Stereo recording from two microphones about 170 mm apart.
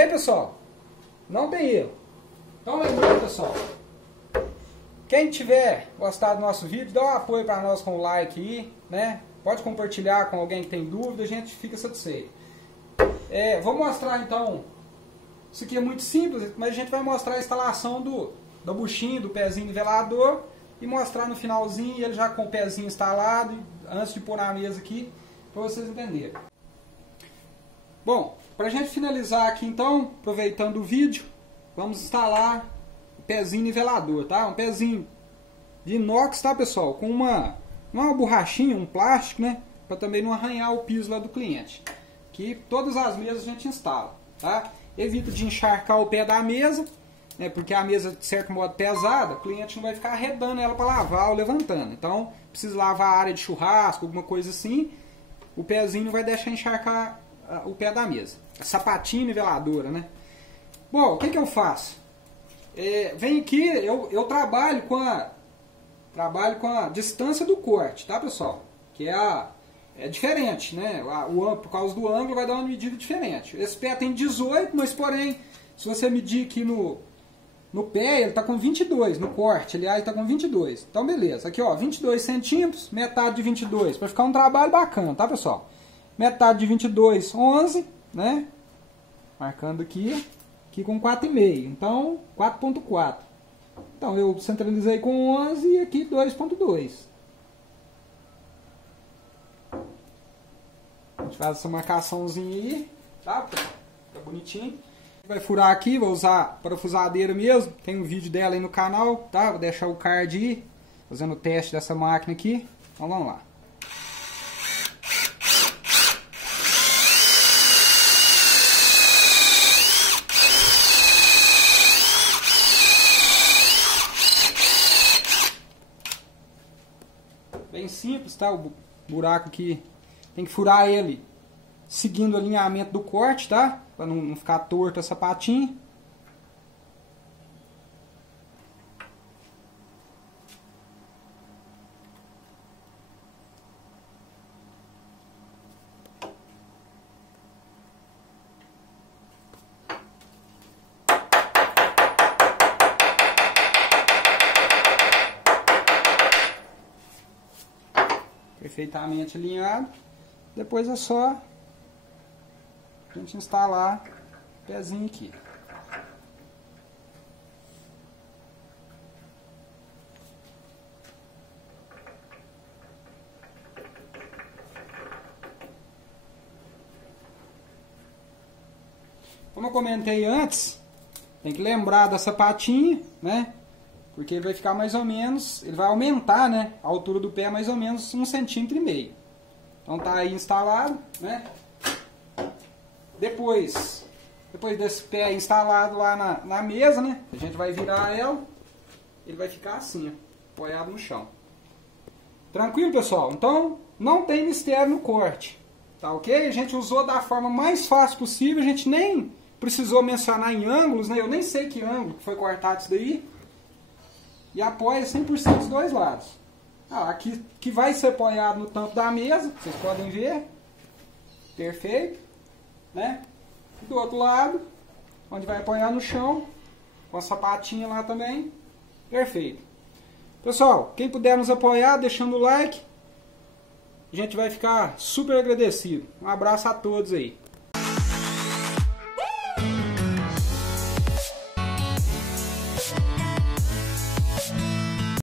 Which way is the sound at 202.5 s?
45° left (ahead or behind).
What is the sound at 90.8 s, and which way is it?
Speech, 45° left (ahead or behind).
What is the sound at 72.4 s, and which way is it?
Speech, 40° left (ahead or behind).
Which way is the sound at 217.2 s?
40° left (ahead or behind).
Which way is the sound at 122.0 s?
40° left (ahead or behind).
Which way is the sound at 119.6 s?
35° left (ahead or behind).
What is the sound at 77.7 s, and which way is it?
Speech, 30° left (ahead or behind).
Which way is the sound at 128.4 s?
45° left (ahead or behind).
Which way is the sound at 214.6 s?
35° left (ahead or behind).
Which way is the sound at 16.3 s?
45° left (ahead or behind).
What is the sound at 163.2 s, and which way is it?
Speech, 30° left (ahead or behind).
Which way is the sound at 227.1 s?
35° left (ahead or behind).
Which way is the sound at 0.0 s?
60° left (ahead or behind).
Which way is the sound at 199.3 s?
45° left (ahead or behind).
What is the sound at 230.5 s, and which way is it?
Speech, 45° left (ahead or behind).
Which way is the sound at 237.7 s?
Centre (ahead or behind).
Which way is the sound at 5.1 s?
40° left (ahead or behind).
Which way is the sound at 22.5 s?
45° left (ahead or behind).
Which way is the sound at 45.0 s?
55° left (ahead or behind).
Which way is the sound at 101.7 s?
40° left (ahead or behind).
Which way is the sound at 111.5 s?
55° left (ahead or behind).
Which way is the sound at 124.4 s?
40° left (ahead or behind).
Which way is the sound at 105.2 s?
55° left (ahead or behind).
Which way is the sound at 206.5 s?
40° left (ahead or behind).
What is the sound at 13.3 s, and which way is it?
Speech, 45° left (ahead or behind).